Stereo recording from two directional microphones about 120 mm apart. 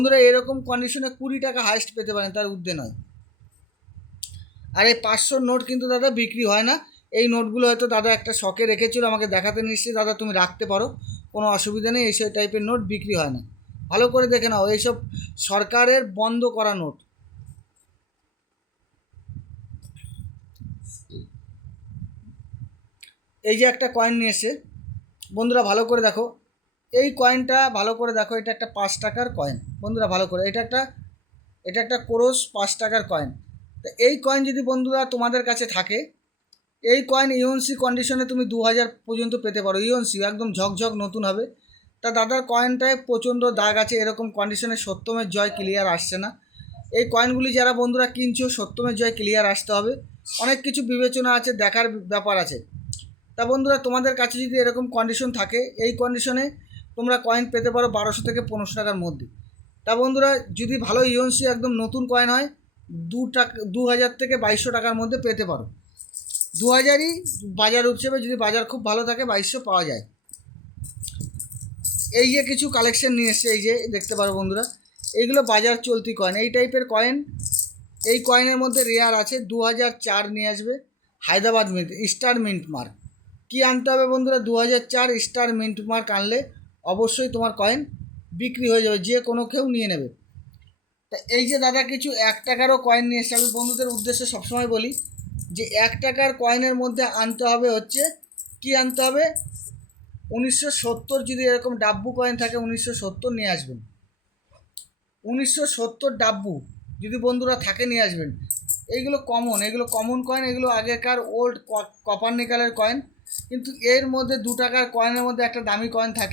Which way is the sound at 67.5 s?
90° left.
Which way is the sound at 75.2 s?
70° left (ahead or behind).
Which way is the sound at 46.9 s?
70° left (ahead or behind).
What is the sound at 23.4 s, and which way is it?
Speech, 90° left.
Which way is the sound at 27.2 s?
75° left (ahead or behind).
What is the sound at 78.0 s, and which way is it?
Speech, 90° left.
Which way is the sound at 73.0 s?
90° left.